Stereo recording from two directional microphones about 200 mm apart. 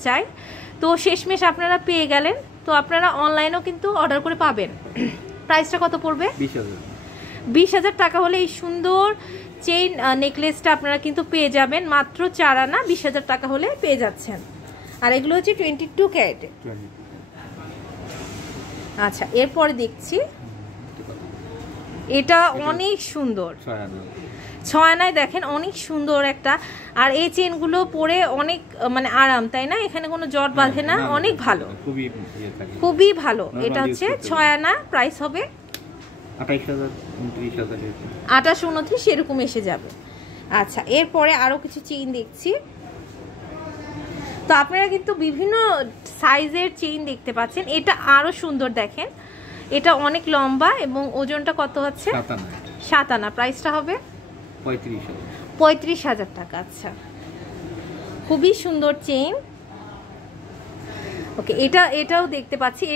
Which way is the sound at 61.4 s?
10° left (ahead or behind).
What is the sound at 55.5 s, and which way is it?
A woman's voice, 5° left (ahead or behind).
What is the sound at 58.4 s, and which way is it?
A woman's voice, 30° left (ahead or behind).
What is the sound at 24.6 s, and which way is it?
A woman's voice, 5° left (ahead or behind).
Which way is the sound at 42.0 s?
20° left (ahead or behind).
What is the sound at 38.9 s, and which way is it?
A woman's voice, 20° left (ahead or behind).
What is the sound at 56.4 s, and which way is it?
A woman's voice, 25° left (ahead or behind).